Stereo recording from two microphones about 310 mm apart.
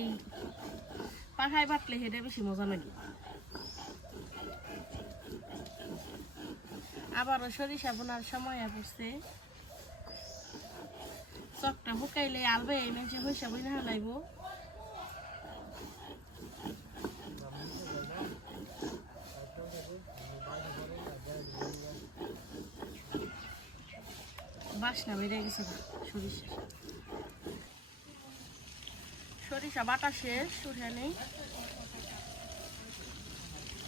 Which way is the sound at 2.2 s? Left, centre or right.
Centre.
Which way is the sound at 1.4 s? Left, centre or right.
Centre.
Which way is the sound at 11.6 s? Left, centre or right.
Centre.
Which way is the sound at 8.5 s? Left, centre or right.
Left.